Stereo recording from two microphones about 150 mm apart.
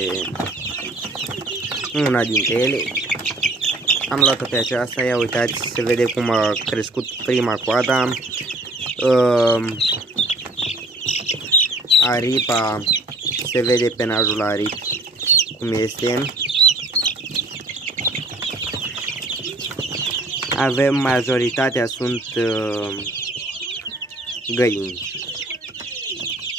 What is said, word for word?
una dintre ele. Am luat-o pe aceasta, ia uitați, se vede cum a crescut prima coada. Uh, aripa, se vede penajul la aripi cum este. Avem, majoritatea sunt uh, găini.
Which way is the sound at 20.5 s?
Centre (ahead or behind).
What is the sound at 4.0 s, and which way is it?
Speech, 5° left (ahead or behind).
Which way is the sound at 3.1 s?
5° left (ahead or behind).